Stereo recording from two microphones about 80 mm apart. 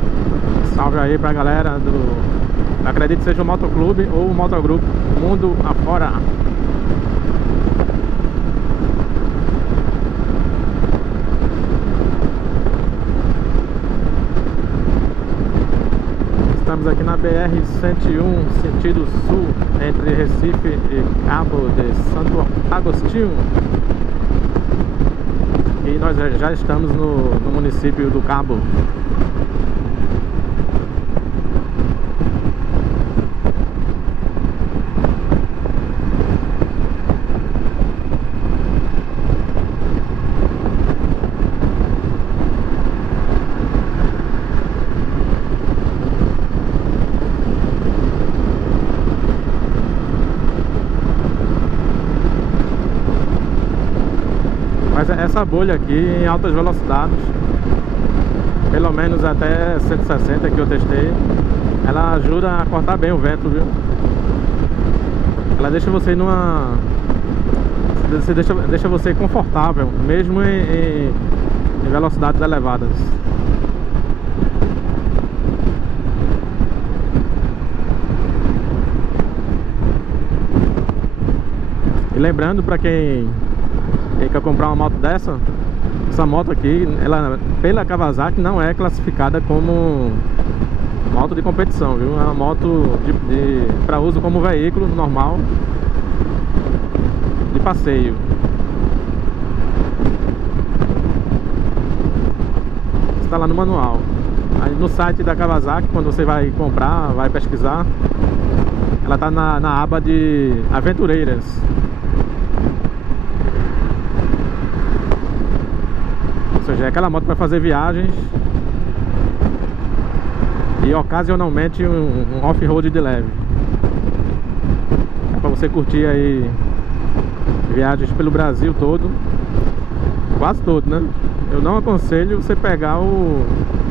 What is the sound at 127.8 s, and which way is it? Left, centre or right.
Speech, centre.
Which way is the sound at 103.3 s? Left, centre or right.
Centre.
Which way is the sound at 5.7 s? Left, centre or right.
Centre.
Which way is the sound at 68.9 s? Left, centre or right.
Left.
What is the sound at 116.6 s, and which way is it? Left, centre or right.
Speech, centre.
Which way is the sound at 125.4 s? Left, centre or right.
Centre.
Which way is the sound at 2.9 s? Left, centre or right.
Centre.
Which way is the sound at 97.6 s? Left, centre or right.
Centre.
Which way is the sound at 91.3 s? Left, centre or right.
Centre.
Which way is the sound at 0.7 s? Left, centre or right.
Centre.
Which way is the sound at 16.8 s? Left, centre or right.
Centre.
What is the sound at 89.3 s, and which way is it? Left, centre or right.
Speech, centre.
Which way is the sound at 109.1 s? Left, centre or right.
Centre.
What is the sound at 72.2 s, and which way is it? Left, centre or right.
Speech, centre.